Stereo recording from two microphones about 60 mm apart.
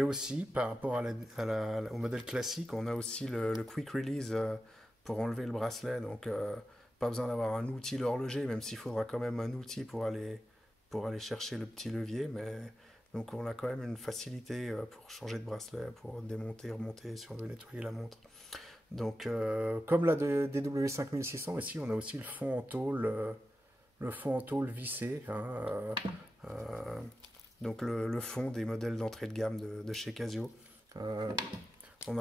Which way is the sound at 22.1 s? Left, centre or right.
Right.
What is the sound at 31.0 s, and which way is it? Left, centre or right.
Speech, right.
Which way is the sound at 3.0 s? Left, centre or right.
Centre.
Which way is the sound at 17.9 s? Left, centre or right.
Centre.